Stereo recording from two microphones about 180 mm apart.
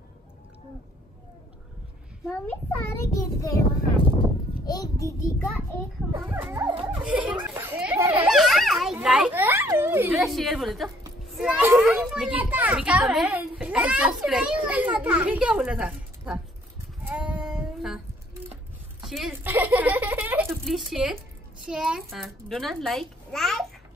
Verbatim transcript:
Mummy सारे गिर गए वहाँ, एक दीदी का एक हमारा। लाइक शेयर बोले तो Mickey Mickey comment and subscribe. फिर क्या बोला था था हाँ शेयर तो प्लीज शेयर शेयर हाँ डोंट लाइक लाइक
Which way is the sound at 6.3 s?
10° right (ahead or behind).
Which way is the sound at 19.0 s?
Centre (ahead or behind).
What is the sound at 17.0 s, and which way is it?
Child singing, 10° right (ahead or behind).